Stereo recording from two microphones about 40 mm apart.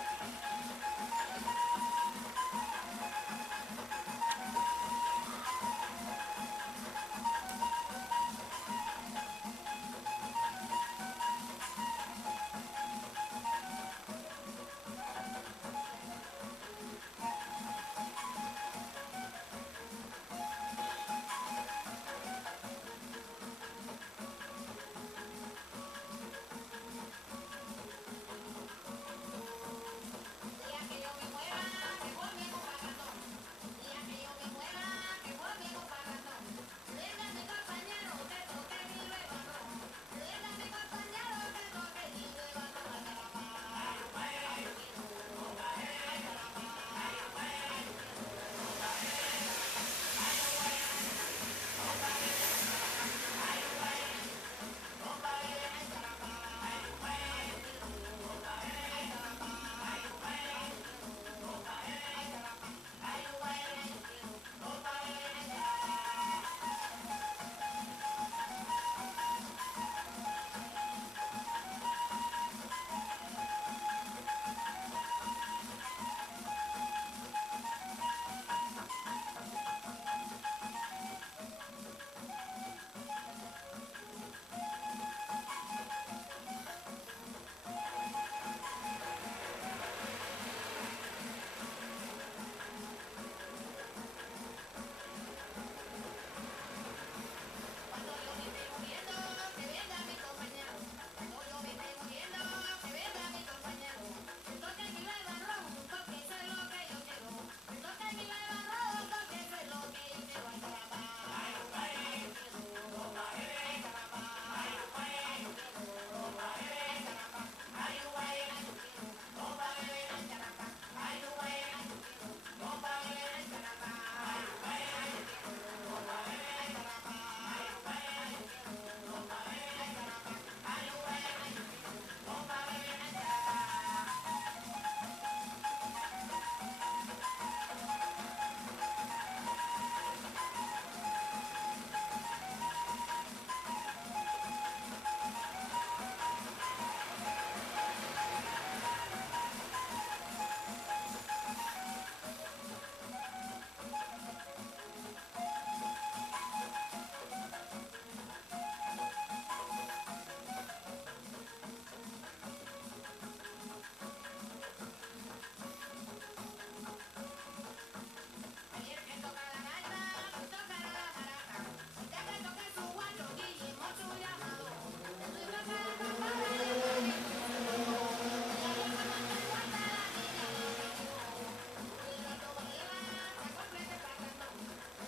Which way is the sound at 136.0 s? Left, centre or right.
Centre.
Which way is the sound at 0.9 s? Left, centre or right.
Centre.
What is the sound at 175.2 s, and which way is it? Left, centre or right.
Vehicle, centre.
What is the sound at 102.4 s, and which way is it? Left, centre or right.
Music, centre.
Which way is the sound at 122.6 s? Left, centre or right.
Centre.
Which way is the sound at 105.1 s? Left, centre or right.
Centre.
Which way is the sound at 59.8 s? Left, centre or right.
Centre.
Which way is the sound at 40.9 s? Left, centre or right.
Centre.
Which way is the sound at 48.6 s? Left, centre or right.
Centre.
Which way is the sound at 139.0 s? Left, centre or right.
Centre.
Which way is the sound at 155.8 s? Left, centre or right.
Centre.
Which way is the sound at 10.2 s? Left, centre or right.
Centre.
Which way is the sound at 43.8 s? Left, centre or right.
Centre.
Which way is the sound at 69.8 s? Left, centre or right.
Centre.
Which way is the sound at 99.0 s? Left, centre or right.
Centre.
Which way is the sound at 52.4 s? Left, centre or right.
Right.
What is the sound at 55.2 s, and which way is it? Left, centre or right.
Music, centre.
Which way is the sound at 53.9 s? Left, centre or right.
Centre.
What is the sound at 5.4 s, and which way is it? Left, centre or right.
Music, centre.